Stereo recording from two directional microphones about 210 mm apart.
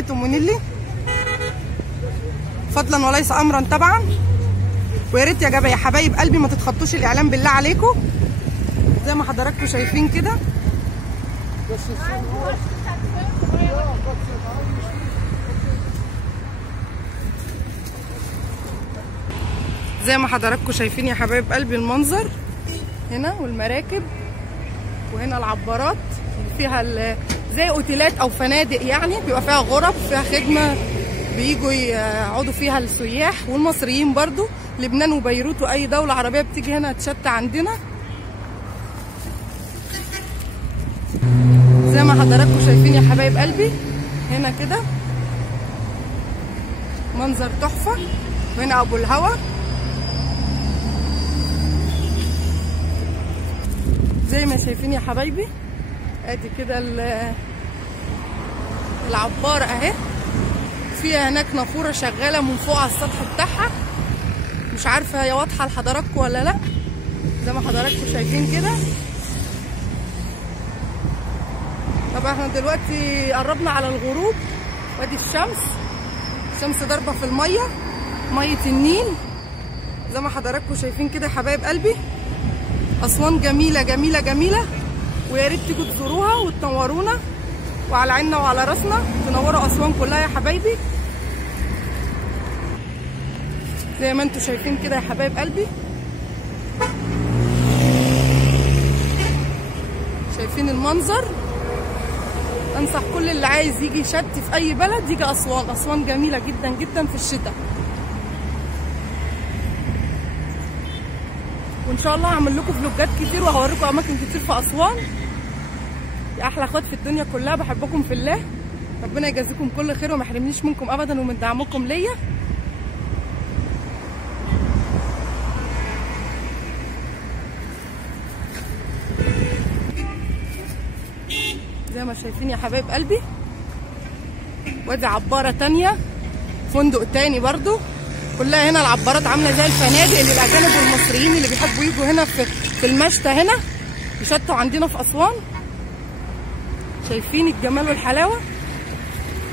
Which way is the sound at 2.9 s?
Centre (ahead or behind).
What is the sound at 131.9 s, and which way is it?
Speech, 10° right (ahead or behind).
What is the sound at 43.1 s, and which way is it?
Speech, 5° right (ahead or behind).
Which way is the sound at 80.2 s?
10° right (ahead or behind).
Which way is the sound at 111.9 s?
10° right (ahead or behind).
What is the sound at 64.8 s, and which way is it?
Speech, centre (ahead or behind).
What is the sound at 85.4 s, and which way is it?
Speech, 5° right (ahead or behind).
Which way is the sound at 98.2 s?
30° left (ahead or behind).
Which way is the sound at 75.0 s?
10° right (ahead or behind).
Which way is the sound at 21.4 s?
5° right (ahead or behind).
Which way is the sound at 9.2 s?
15° left (ahead or behind).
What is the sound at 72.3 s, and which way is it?
Speech, 5° right (ahead or behind).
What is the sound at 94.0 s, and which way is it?
Speech, 5° right (ahead or behind).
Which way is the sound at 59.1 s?
5° right (ahead or behind).